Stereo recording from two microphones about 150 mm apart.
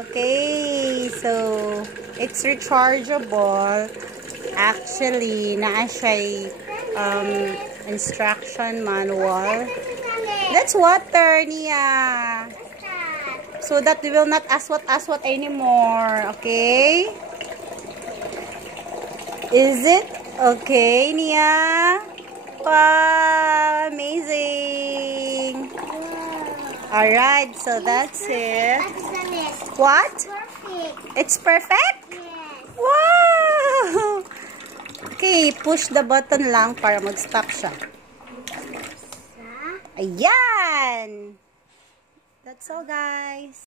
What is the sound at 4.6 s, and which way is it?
A child's voice, 20° right (ahead or behind).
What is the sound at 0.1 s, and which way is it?
Speech, 20° right (ahead or behind).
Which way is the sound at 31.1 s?
20° right (ahead or behind).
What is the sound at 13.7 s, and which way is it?
Speech, 20° right (ahead or behind).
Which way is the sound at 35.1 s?
25° right (ahead or behind).